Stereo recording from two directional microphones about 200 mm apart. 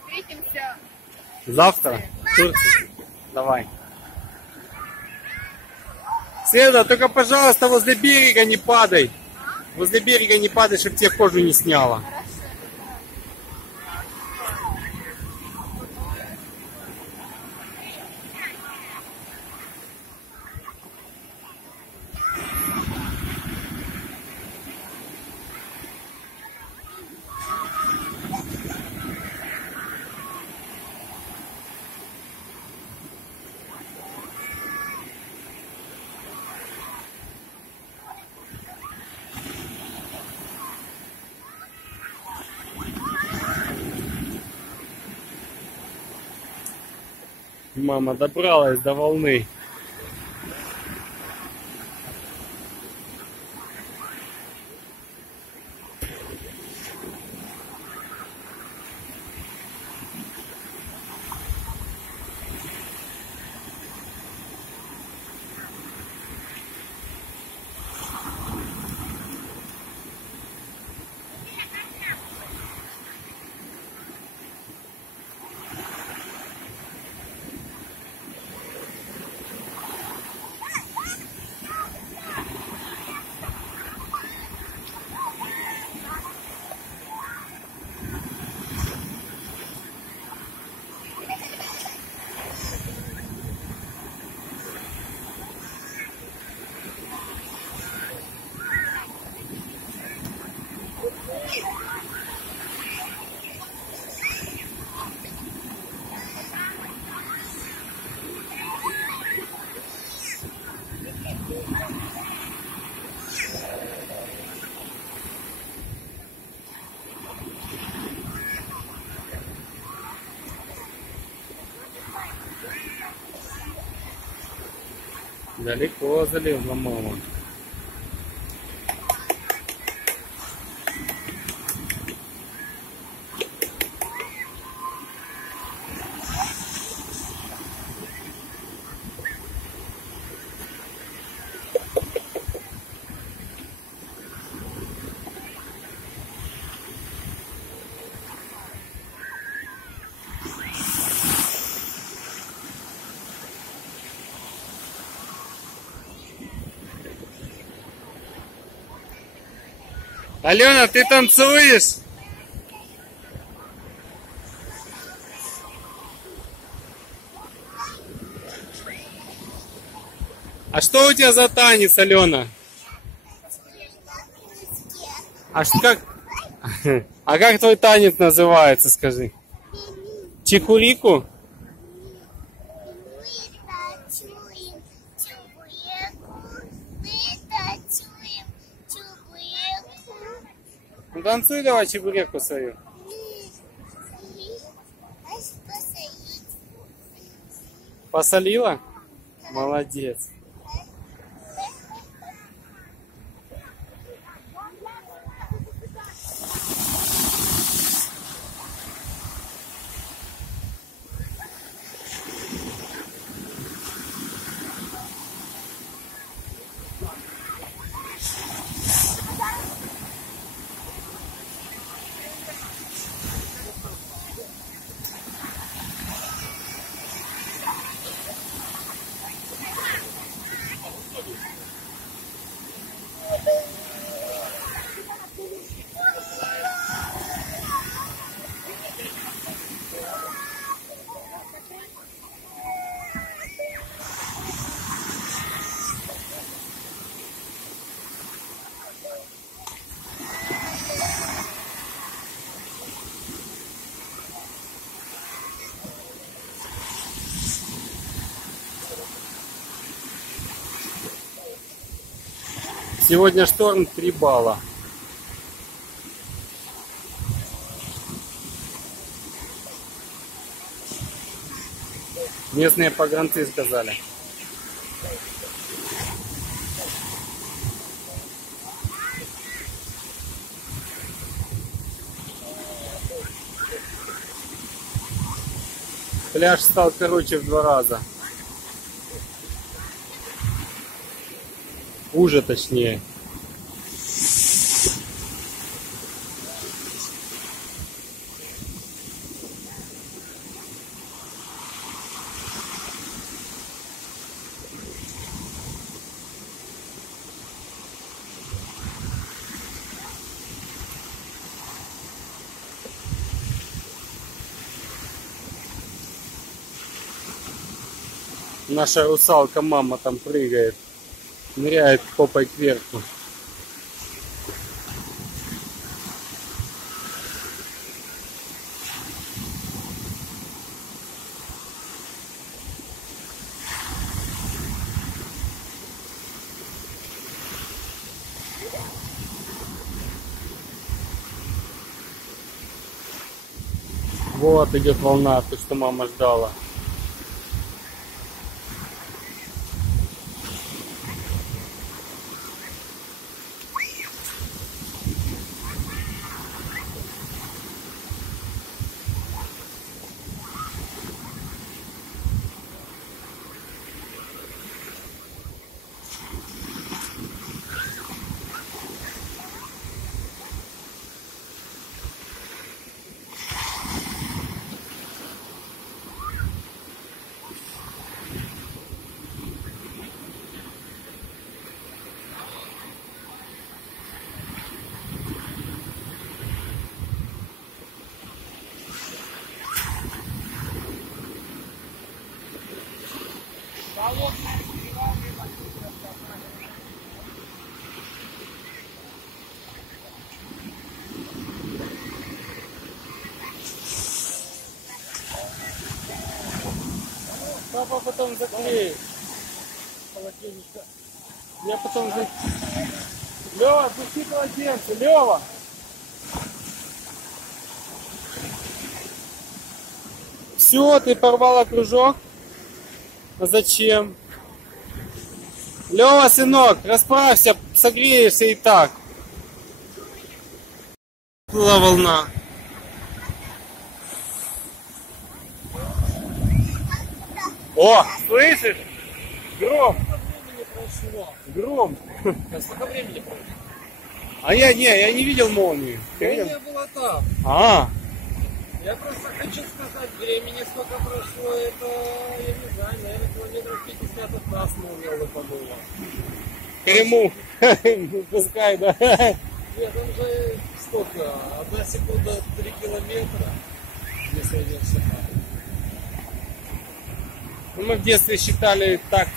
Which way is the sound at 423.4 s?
20° right (ahead or behind).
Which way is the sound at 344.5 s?
20° right (ahead or behind).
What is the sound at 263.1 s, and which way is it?
Speech, 20° right (ahead or behind).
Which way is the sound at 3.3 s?
10° left (ahead or behind).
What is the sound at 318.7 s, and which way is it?
Speech, 20° right (ahead or behind).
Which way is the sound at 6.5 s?
15° left (ahead or behind).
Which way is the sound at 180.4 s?
10° right (ahead or behind).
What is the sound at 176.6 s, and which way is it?
Speech, 10° right (ahead or behind).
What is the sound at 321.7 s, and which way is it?
Speech, 25° right (ahead or behind).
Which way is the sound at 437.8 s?
10° left (ahead or behind).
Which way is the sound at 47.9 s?
10° left (ahead or behind).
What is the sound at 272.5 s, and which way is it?
Speech, 20° right (ahead or behind).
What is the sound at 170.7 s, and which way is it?
Speech, 15° left (ahead or behind).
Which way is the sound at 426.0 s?
25° right (ahead or behind).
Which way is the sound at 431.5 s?
Centre (ahead or behind).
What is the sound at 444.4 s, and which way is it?
Speech, 15° left (ahead or behind).